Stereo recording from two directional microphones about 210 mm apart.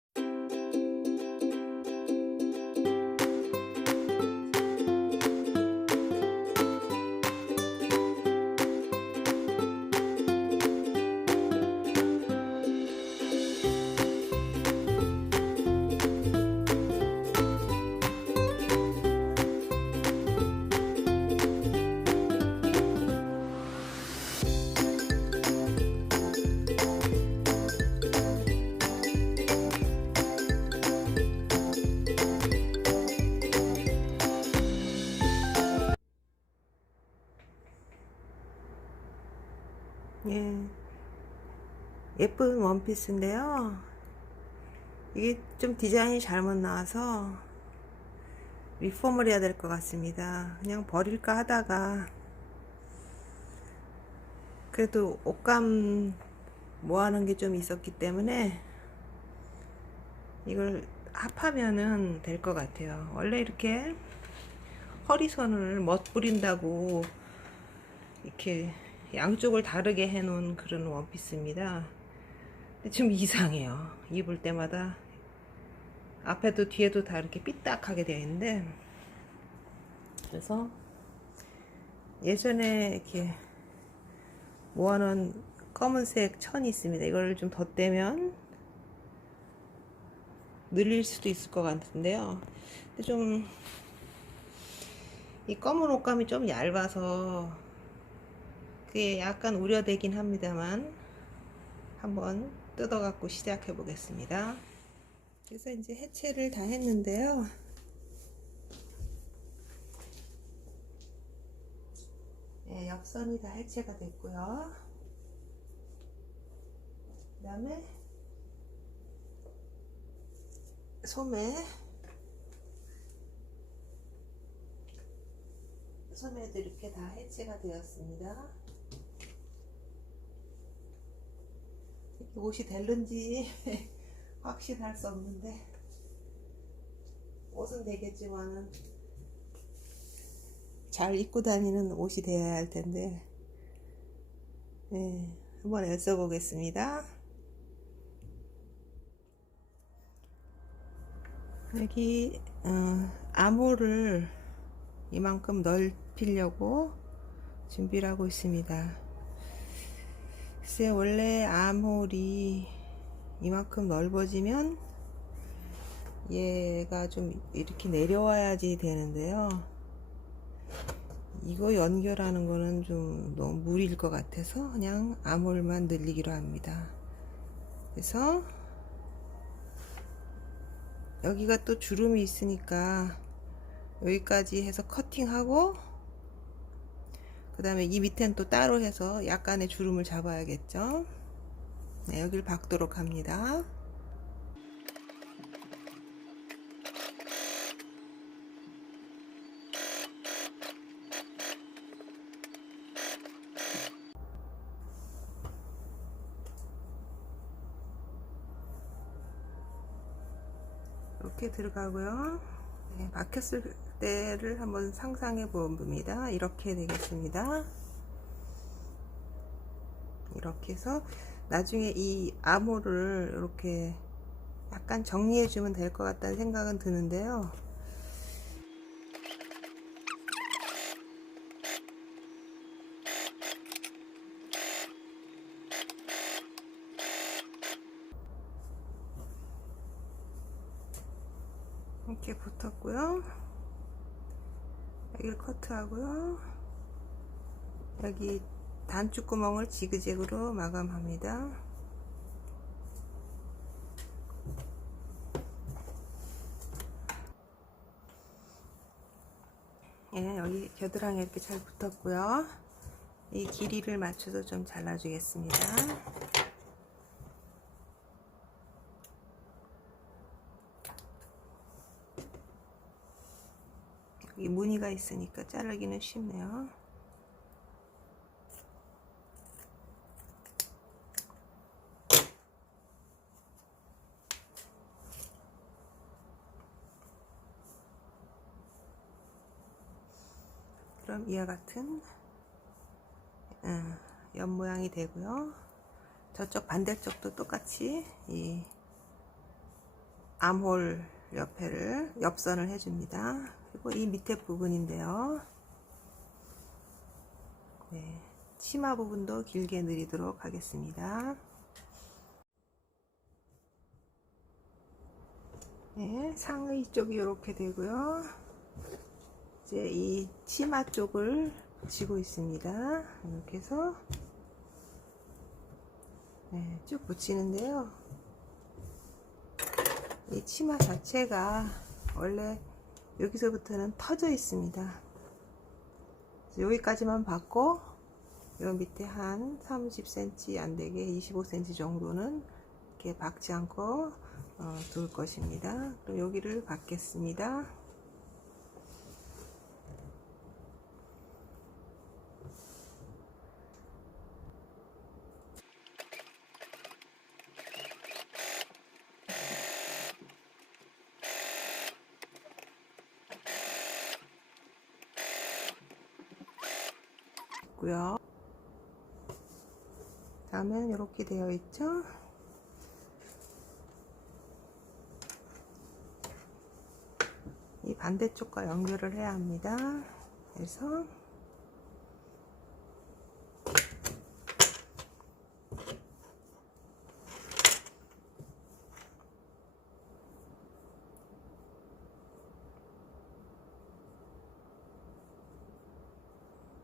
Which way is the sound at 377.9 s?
15° left (ahead or behind).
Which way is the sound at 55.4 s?
15° left (ahead or behind).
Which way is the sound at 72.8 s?
5° left (ahead or behind).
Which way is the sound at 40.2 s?
15° left (ahead or behind).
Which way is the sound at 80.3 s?
20° left (ahead or behind).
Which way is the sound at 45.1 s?
15° left (ahead or behind).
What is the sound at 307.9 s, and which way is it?
Speech, 10° left (ahead or behind).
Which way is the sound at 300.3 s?
10° left (ahead or behind).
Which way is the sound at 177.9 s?
40° left (ahead or behind).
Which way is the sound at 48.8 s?
15° left (ahead or behind).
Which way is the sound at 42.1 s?
15° left (ahead or behind).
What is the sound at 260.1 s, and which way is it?
Speech, centre (ahead or behind).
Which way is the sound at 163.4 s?
35° left (ahead or behind).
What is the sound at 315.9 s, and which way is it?
Speech, 10° left (ahead or behind).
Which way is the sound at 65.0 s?
10° left (ahead or behind).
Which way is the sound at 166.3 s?
25° left (ahead or behind).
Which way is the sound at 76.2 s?
5° left (ahead or behind).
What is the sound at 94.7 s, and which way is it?
Speech, centre (ahead or behind).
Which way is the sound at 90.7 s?
5° left (ahead or behind).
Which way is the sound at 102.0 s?
Centre (ahead or behind).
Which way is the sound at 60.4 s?
15° left (ahead or behind).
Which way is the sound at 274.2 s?
5° left (ahead or behind).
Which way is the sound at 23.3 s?
Centre (ahead or behind).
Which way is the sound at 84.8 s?
10° left (ahead or behind).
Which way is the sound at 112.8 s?
20° right (ahead or behind).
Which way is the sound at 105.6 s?
30° right (ahead or behind).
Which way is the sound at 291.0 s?
10° left (ahead or behind).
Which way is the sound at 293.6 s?
10° left (ahead or behind).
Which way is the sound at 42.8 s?
15° left (ahead or behind).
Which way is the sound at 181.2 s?
40° left (ahead or behind).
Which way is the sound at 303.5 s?
10° left (ahead or behind).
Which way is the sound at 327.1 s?
15° left (ahead or behind).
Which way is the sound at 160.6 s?
35° left (ahead or behind).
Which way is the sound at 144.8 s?
5° right (ahead or behind).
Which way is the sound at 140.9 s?
25° right (ahead or behind).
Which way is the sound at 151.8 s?
30° left (ahead or behind).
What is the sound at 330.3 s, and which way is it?
Speech, 15° left (ahead or behind).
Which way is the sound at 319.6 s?
10° left (ahead or behind).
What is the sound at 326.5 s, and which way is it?
Speech, 15° left (ahead or behind).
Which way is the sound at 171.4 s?
30° left (ahead or behind).